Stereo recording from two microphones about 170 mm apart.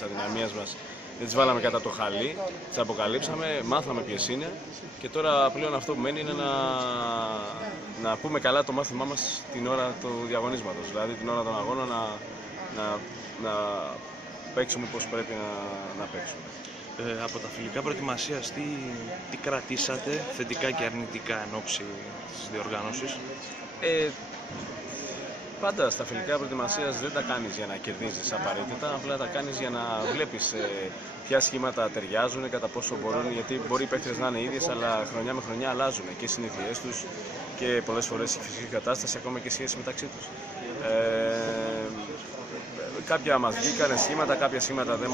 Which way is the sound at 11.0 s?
20° left (ahead or behind).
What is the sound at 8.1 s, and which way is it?
Speech, 15° left (ahead or behind).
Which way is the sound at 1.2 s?
10° right (ahead or behind).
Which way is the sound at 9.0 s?
10° right (ahead or behind).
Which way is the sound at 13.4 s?
15° left (ahead or behind).